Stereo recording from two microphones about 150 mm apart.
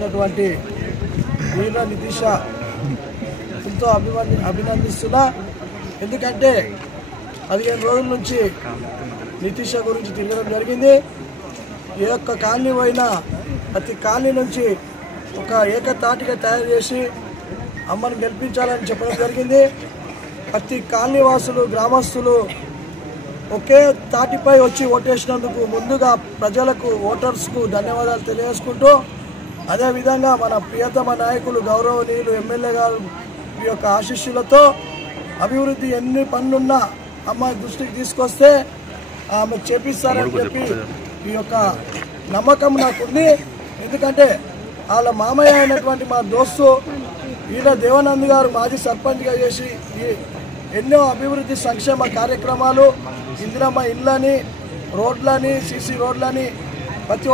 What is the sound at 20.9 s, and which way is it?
A man's voice, 45° left (ahead or behind).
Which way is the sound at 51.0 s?
40° left (ahead or behind).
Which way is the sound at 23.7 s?
50° left (ahead or behind).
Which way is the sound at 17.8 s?
40° left (ahead or behind).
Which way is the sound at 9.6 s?
45° left (ahead or behind).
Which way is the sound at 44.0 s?
40° left (ahead or behind).